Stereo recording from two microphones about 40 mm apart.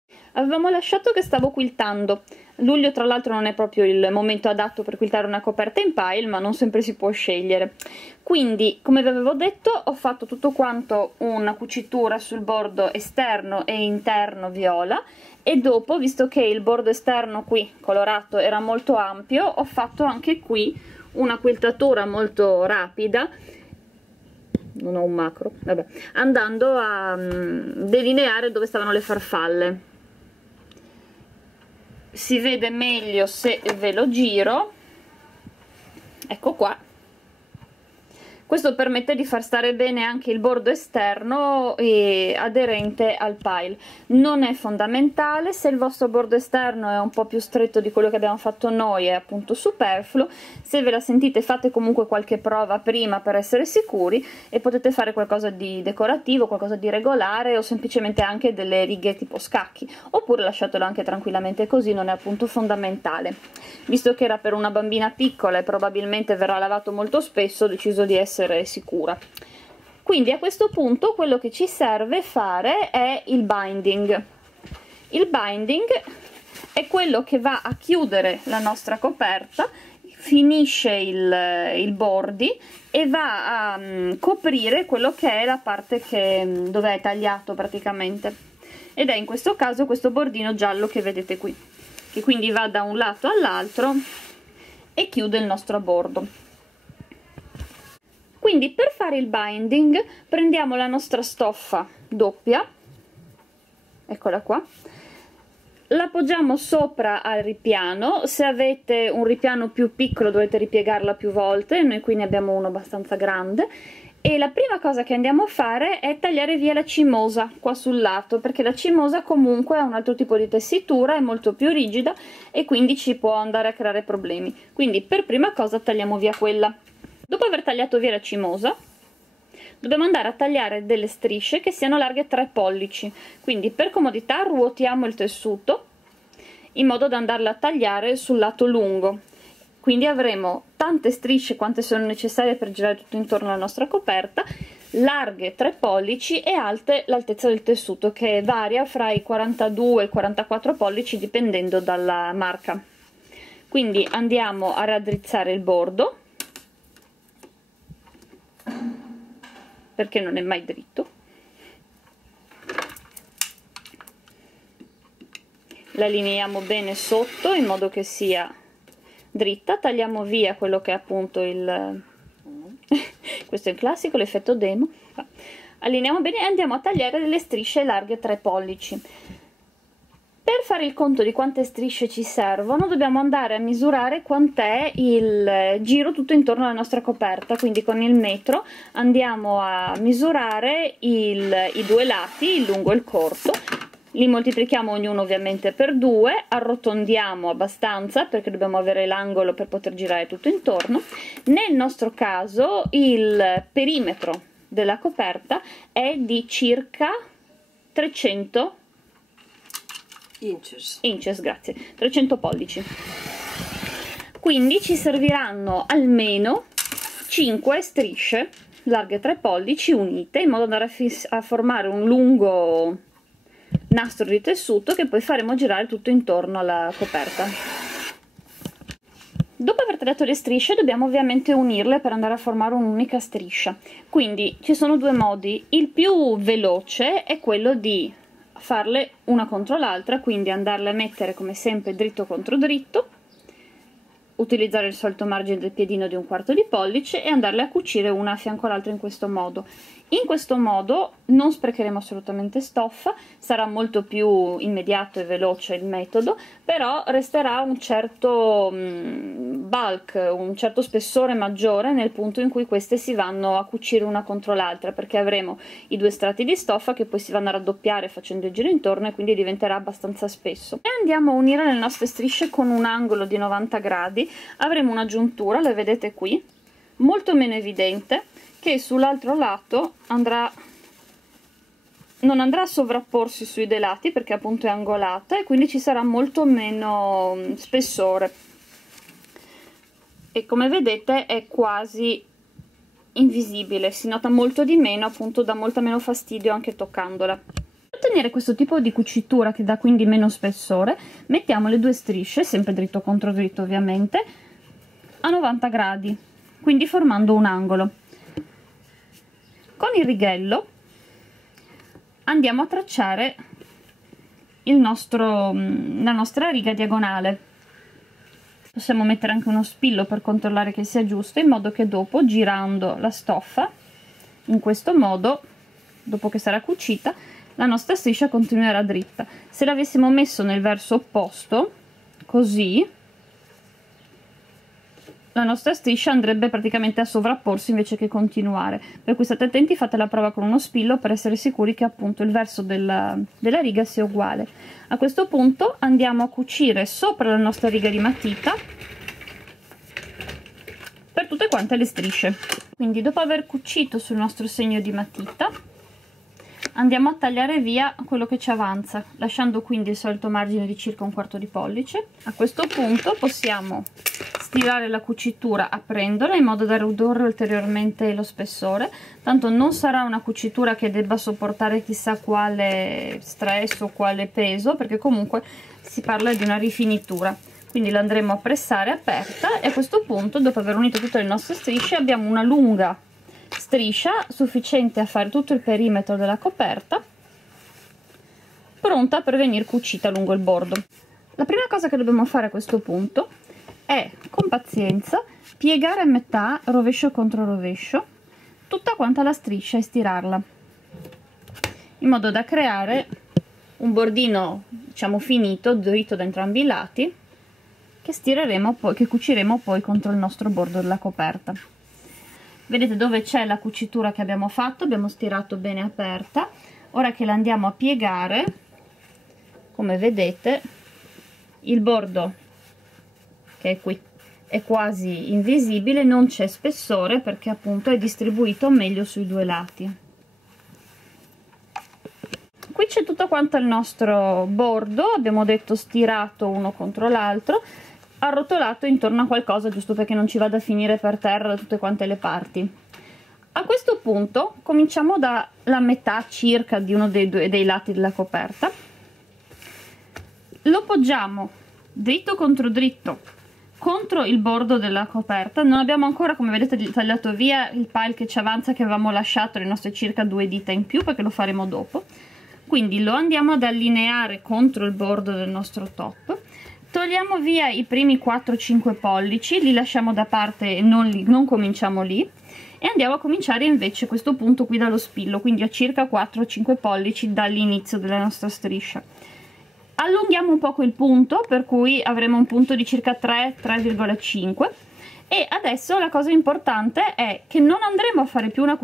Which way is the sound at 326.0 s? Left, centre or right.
Centre.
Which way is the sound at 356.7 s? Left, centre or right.
Centre.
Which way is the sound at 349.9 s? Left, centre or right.
Centre.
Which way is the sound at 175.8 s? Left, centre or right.
Centre.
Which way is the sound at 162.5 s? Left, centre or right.
Centre.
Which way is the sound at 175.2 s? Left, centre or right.
Centre.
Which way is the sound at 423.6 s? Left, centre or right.
Centre.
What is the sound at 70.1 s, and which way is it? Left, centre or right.
A woman's voice, centre.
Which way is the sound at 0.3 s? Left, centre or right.
Left.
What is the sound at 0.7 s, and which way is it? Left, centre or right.
Speech, centre.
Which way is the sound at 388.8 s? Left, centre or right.
Centre.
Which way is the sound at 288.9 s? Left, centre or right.
Centre.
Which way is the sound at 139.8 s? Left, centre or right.
Centre.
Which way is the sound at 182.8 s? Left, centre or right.
Left.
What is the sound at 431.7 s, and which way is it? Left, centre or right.
A woman's voice, centre.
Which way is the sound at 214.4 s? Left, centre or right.
Centre.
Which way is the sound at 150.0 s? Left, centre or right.
Centre.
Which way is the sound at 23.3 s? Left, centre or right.
Centre.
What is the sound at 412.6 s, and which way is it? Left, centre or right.
Speech, centre.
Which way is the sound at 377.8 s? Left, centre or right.
Centre.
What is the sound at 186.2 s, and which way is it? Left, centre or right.
Speech, centre.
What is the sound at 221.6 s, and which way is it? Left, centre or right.
Speech, centre.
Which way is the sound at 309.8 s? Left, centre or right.
Centre.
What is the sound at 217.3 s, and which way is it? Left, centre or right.
Speech, centre.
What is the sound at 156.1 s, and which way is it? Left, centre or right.
Computer keyboard, centre.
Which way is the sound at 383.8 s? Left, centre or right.
Centre.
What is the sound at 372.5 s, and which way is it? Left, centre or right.
Speech, centre.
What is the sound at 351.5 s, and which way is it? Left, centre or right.
Speech, centre.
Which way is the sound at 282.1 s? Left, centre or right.
Centre.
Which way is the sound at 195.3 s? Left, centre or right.
Centre.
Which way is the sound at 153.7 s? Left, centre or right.
Centre.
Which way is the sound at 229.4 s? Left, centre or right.
Centre.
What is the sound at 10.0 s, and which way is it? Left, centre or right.
Speech, centre.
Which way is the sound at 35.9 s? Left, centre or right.
Centre.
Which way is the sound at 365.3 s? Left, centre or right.
Centre.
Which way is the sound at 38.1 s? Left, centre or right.
Centre.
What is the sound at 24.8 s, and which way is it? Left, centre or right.
Speech, centre.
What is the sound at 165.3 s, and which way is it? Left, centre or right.
A woman's voice, centre.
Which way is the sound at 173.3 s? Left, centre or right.
Centre.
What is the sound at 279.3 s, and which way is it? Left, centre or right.
Speech, centre.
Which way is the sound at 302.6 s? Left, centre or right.
Centre.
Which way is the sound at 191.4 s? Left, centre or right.
Centre.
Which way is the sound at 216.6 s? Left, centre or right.
Centre.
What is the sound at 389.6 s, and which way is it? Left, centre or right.
Speech, centre.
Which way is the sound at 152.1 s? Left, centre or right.
Centre.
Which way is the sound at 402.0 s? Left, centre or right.
Centre.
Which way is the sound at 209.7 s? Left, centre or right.
Centre.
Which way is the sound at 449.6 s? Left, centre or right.
Centre.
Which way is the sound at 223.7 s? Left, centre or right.
Centre.